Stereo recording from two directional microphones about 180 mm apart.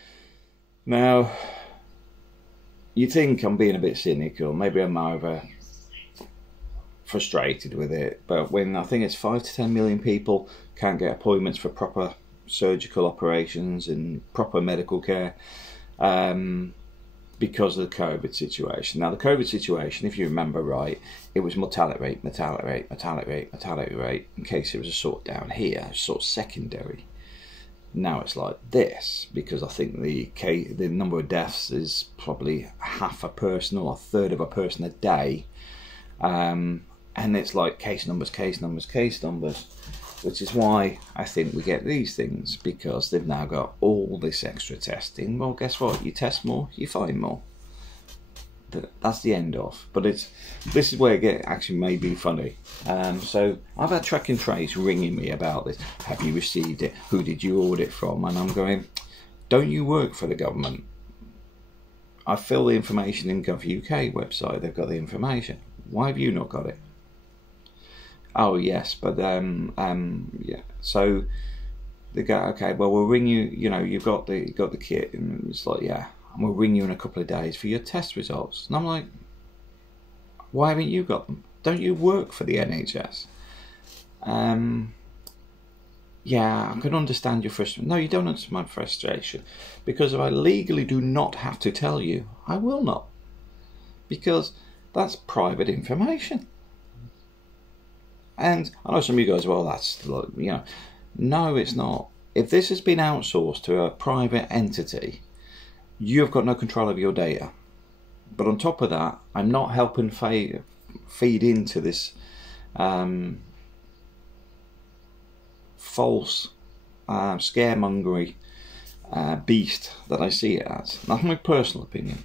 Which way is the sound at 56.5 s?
5° right (ahead or behind).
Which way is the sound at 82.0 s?
Centre (ahead or behind).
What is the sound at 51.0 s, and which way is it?
Speech, 5° left (ahead or behind).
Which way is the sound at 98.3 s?
Centre (ahead or behind).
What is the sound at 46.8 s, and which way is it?
Speech, centre (ahead or behind).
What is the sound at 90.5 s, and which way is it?
Speech, centre (ahead or behind).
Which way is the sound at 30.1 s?
Centre (ahead or behind).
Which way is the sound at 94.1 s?
Centre (ahead or behind).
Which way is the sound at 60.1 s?
Centre (ahead or behind).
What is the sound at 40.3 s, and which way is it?
Speech, 20° right (ahead or behind).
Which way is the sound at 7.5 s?
Centre (ahead or behind).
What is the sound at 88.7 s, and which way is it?
Speech, 55° left (ahead or behind).